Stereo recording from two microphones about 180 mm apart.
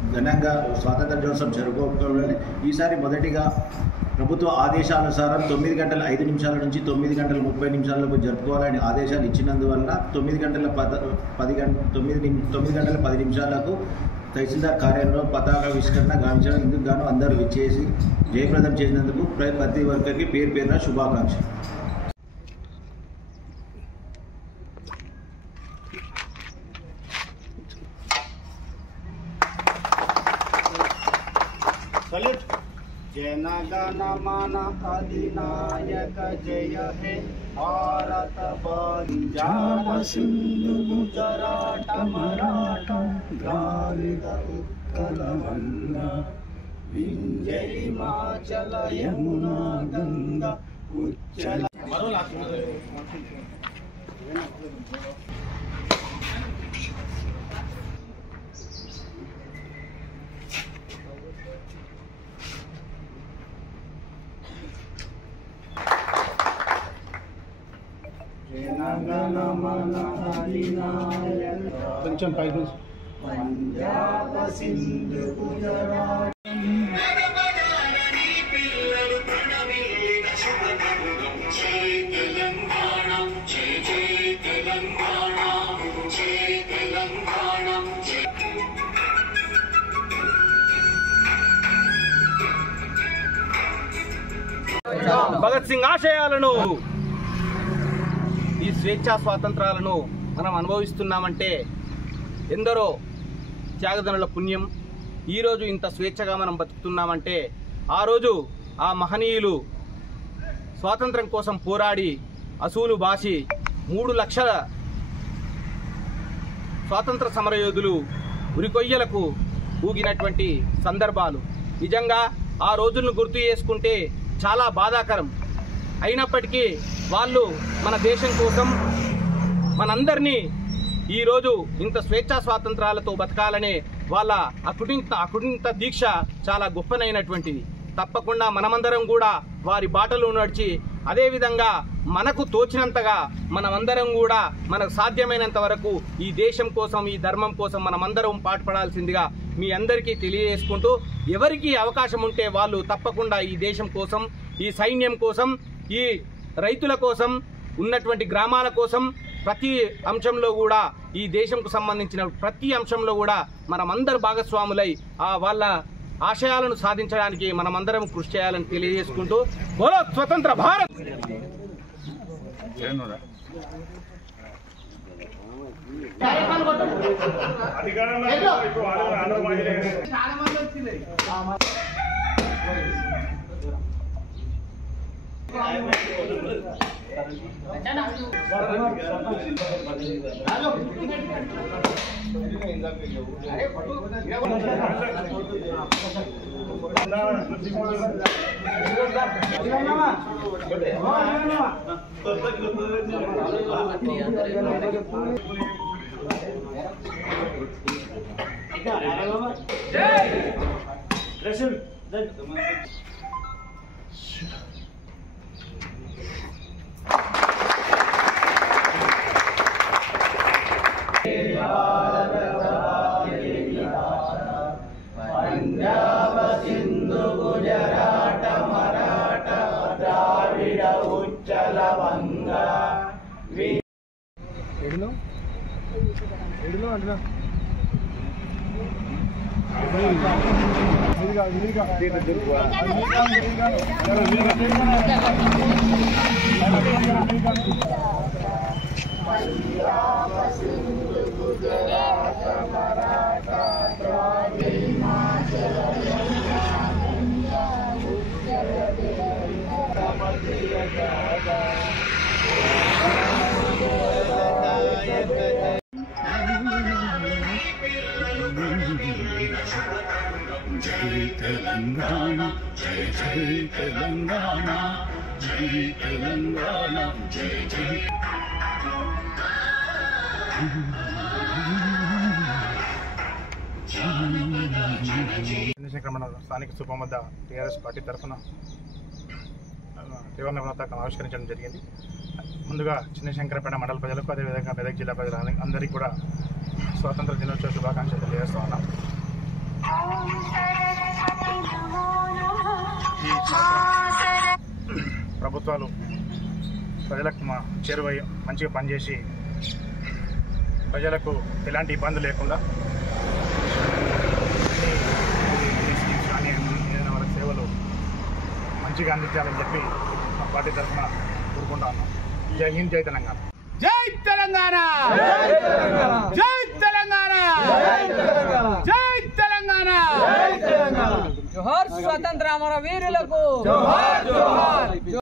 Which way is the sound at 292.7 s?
5° right (ahead or behind).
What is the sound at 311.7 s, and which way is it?
A man's voice, 5° right (ahead or behind).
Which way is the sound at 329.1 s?
10° right (ahead or behind).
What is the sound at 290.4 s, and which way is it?
Speech, 5° right (ahead or behind).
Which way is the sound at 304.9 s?
5° right (ahead or behind).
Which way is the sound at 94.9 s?
5° left (ahead or behind).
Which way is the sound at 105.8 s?
10° right (ahead or behind).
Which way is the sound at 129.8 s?
5° right (ahead or behind).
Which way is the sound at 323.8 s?
15° right (ahead or behind).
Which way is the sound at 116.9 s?
10° right (ahead or behind).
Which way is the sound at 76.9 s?
75° right (ahead or behind).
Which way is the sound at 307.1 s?
Centre (ahead or behind).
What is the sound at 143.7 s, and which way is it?
Speech, 5° right (ahead or behind).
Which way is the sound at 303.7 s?
10° left (ahead or behind).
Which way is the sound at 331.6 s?
Centre (ahead or behind).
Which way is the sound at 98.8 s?
10° right (ahead or behind).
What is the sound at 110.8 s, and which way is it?
Speech, 10° right (ahead or behind).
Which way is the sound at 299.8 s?
10° left (ahead or behind).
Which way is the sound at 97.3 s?
25° right (ahead or behind).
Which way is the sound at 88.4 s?
70° right (ahead or behind).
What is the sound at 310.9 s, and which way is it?
Speech, 5° right (ahead or behind).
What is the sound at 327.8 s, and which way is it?
Chatter, 10° right (ahead or behind).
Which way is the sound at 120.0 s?
5° right (ahead or behind).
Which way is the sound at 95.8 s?
10° right (ahead or behind).